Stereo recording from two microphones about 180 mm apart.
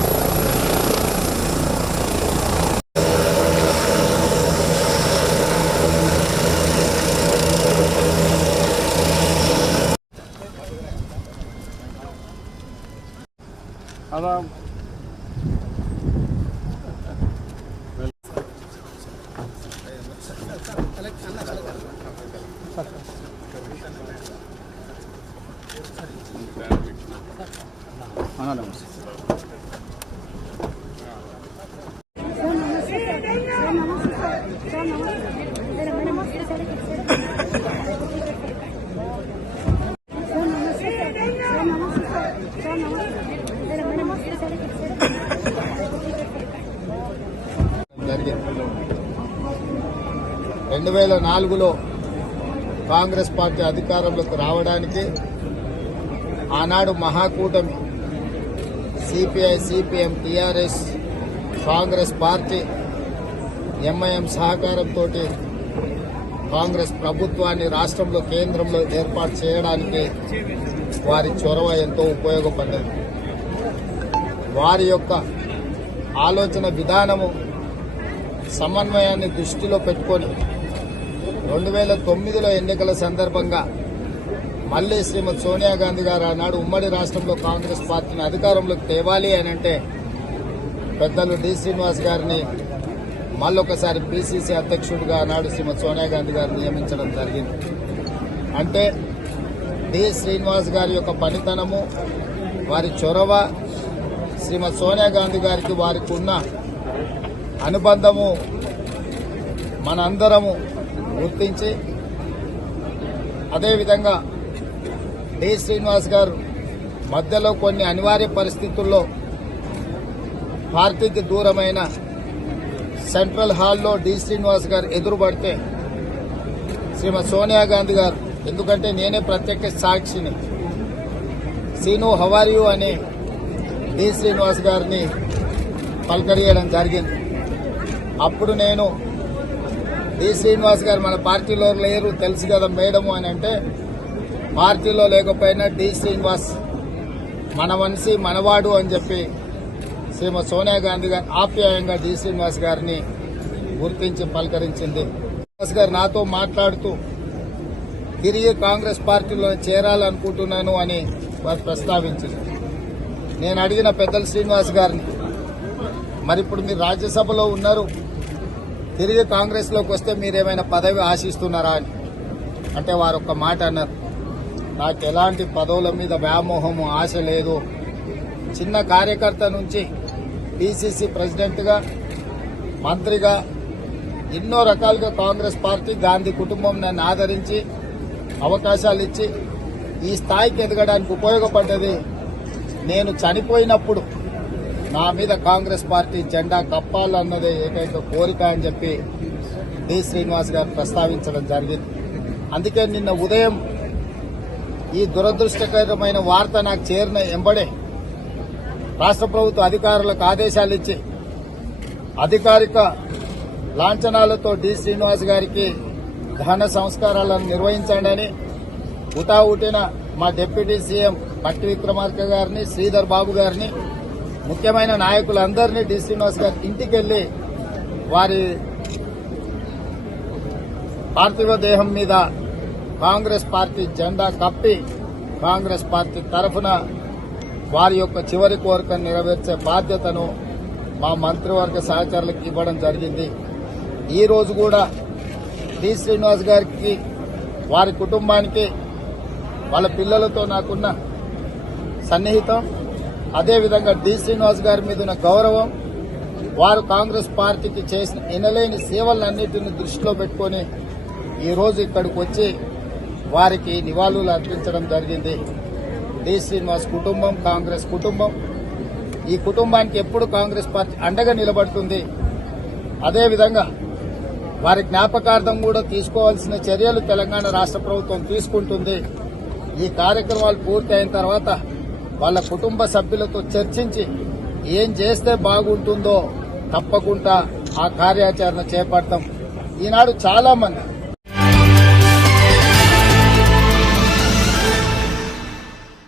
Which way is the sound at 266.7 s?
5° left (ahead or behind).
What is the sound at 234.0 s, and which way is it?
A man's voice, 5° left (ahead or behind).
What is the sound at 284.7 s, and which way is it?
A man's voice, 10° left (ahead or behind).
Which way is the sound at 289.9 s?
5° left (ahead or behind).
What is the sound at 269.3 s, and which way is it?
A man's voice, 5° left (ahead or behind).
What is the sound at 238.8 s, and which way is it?
Speech, 15° right (ahead or behind).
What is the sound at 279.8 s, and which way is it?
A man's voice, 10° left (ahead or behind).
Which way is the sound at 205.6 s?
20° right (ahead or behind).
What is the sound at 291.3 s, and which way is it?
Music, centre (ahead or behind).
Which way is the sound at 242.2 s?
5° left (ahead or behind).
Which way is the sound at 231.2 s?
10° left (ahead or behind).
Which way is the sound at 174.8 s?
Centre (ahead or behind).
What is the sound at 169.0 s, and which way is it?
Speech, 5° left (ahead or behind).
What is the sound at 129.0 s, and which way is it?
Speech, centre (ahead or behind).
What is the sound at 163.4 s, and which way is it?
Speech, 5° left (ahead or behind).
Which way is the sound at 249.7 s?
5° left (ahead or behind).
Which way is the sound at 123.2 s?
Centre (ahead or behind).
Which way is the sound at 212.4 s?
10° left (ahead or behind).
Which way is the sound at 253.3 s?
10° left (ahead or behind).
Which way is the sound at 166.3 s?
Centre (ahead or behind).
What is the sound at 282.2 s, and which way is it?
A man's voice, 10° left (ahead or behind).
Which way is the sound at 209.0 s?
10° left (ahead or behind).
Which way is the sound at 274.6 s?
5° left (ahead or behind).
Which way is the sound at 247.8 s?
5° left (ahead or behind).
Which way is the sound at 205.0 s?
5° left (ahead or behind).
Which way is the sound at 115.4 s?
30° left (ahead or behind).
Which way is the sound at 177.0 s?
40° left (ahead or behind).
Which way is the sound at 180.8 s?
40° left (ahead or behind).